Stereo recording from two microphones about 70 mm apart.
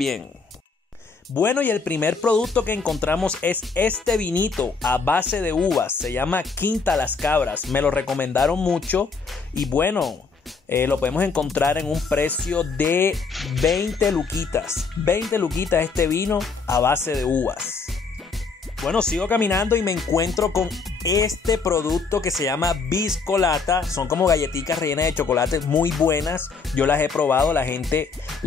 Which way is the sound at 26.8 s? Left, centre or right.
Centre.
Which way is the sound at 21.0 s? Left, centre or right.
Left.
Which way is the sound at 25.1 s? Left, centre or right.
Left.